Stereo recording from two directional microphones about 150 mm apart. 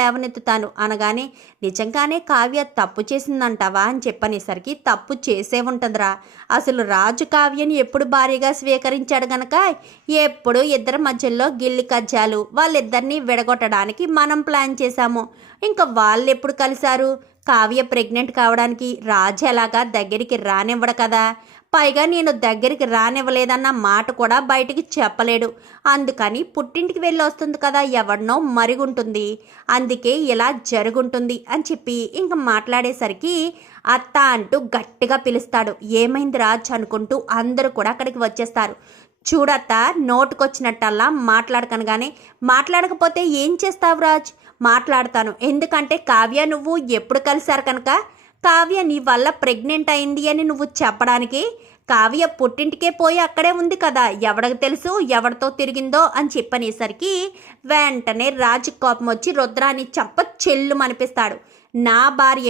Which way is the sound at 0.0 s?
25° right (ahead or behind).